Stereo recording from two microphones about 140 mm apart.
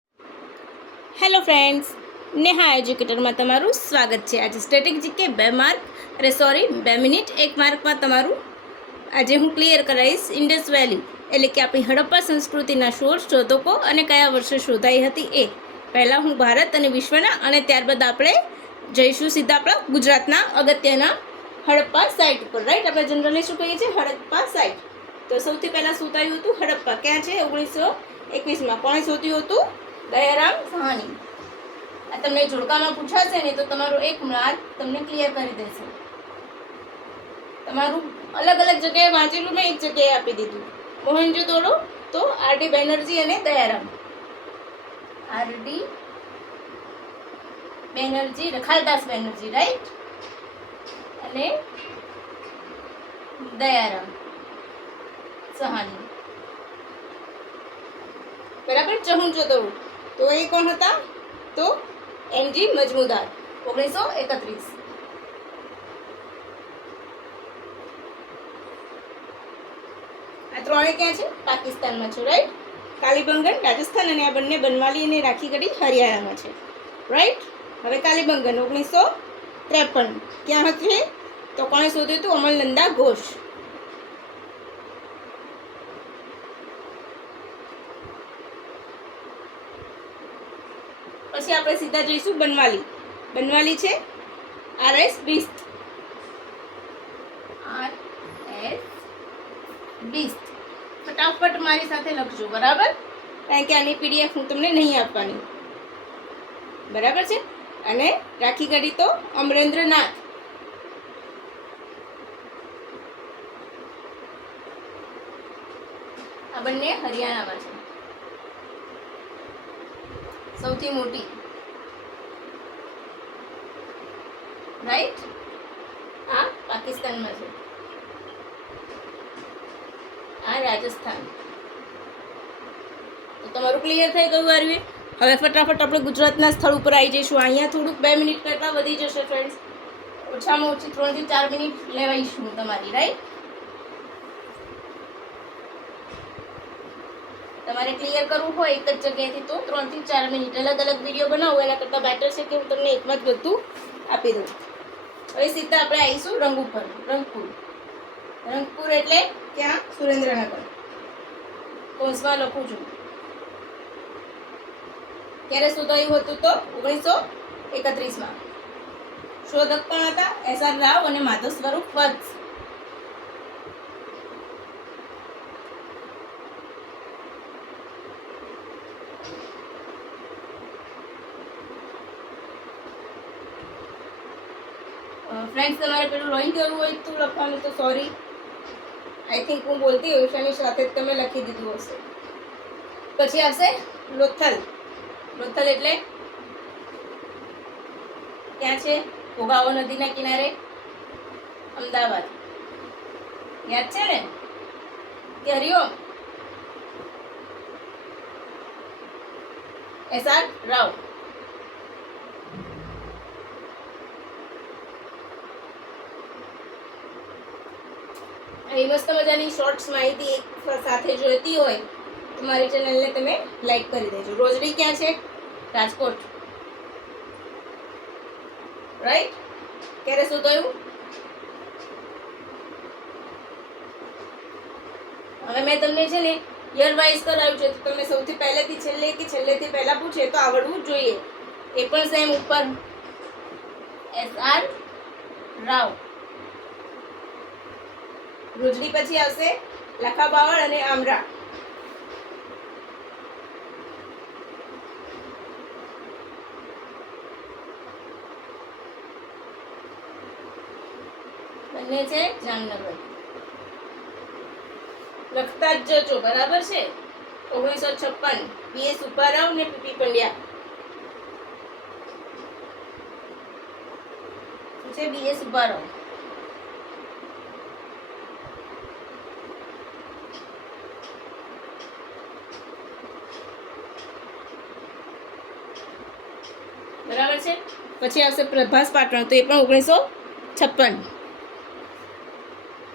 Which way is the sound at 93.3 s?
70° left (ahead or behind).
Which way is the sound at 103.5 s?
60° left (ahead or behind).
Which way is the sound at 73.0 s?
60° left (ahead or behind).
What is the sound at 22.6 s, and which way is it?
A woman's voice, 45° left (ahead or behind).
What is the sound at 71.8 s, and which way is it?
A woman's voice, 45° left (ahead or behind).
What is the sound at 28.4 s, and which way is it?
A woman's voice, 55° left (ahead or behind).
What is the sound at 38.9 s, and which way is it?
A woman's voice, 45° left (ahead or behind).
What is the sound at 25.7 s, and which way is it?
A woman's voice, 65° left (ahead or behind).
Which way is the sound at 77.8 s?
60° left (ahead or behind).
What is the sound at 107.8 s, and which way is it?
A woman's voice, 60° left (ahead or behind).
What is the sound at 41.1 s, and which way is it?
A woman's voice, 45° left (ahead or behind).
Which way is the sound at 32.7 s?
20° left (ahead or behind).